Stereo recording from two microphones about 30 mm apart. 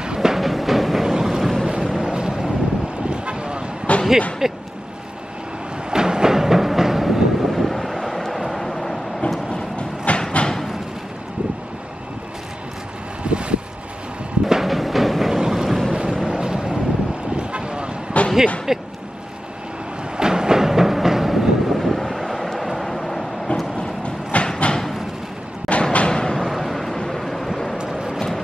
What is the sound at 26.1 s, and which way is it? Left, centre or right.
Music, left.